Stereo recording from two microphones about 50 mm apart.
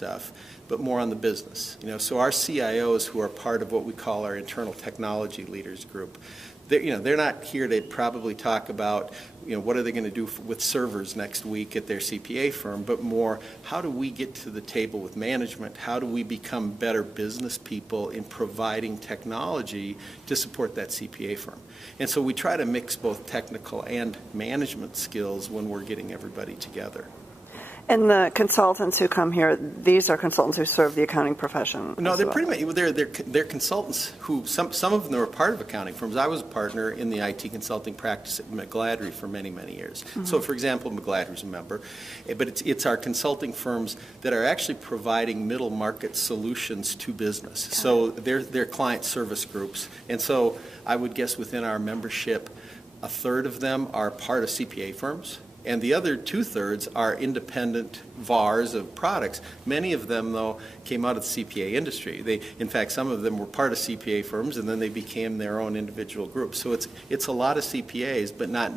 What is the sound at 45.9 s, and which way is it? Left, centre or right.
Speech, centre.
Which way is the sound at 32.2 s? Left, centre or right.
Centre.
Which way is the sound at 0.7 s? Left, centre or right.
Centre.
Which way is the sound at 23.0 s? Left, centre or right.
Centre.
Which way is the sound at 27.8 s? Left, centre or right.
Left.